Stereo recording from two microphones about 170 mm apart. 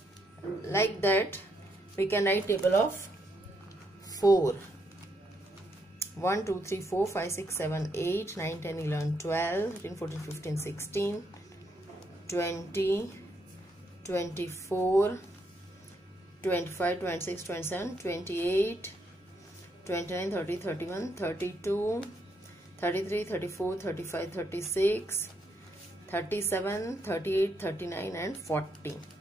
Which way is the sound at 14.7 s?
15° left (ahead or behind).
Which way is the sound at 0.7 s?
15° left (ahead or behind).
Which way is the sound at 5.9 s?
15° left (ahead or behind).